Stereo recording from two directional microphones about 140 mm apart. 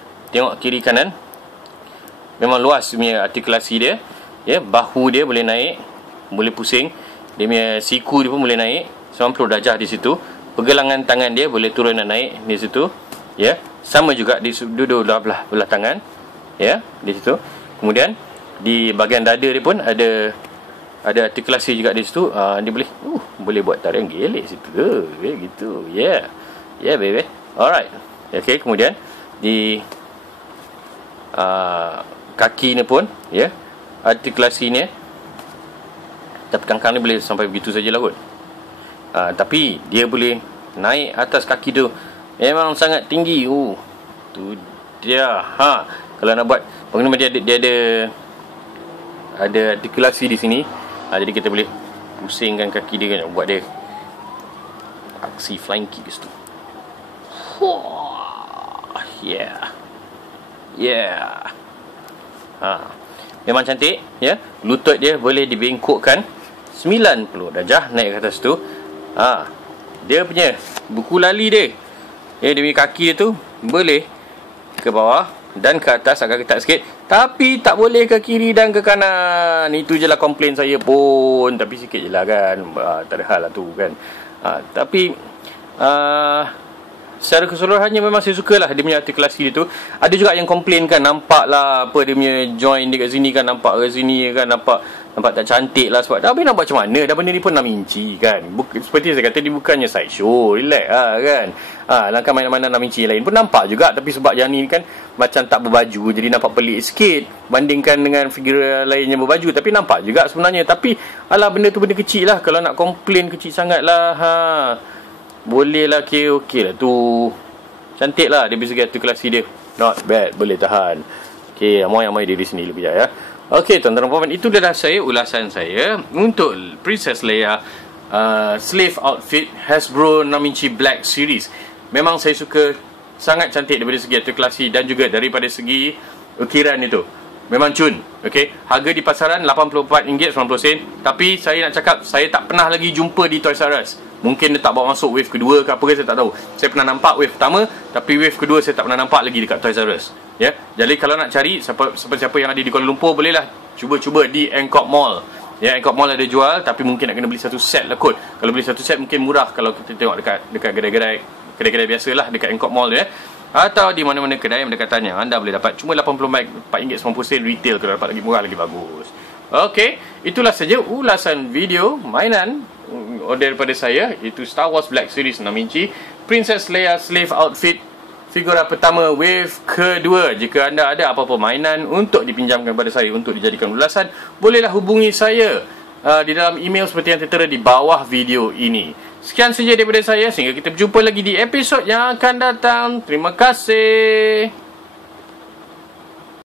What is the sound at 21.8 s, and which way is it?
Speech, 15° right (ahead or behind).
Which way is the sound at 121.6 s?
10° right (ahead or behind).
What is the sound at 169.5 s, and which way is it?
Speech, 5° right (ahead or behind).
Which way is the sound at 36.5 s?
15° right (ahead or behind).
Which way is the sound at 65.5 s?
15° right (ahead or behind).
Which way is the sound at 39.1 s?
15° right (ahead or behind).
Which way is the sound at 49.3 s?
10° right (ahead or behind).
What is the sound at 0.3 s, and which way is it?
Speech, 10° right (ahead or behind).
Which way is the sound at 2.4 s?
10° right (ahead or behind).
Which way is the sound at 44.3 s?
15° right (ahead or behind).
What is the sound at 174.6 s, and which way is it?
A man's voice, 5° right (ahead or behind).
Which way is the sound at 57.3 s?
10° right (ahead or behind).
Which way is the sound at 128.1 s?
15° right (ahead or behind).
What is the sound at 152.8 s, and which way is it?
Speech, 10° right (ahead or behind).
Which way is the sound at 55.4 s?
15° right (ahead or behind).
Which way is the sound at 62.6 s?
15° right (ahead or behind).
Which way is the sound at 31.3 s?
15° right (ahead or behind).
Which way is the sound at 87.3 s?
15° right (ahead or behind).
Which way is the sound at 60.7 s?
15° right (ahead or behind).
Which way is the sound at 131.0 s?
15° right (ahead or behind).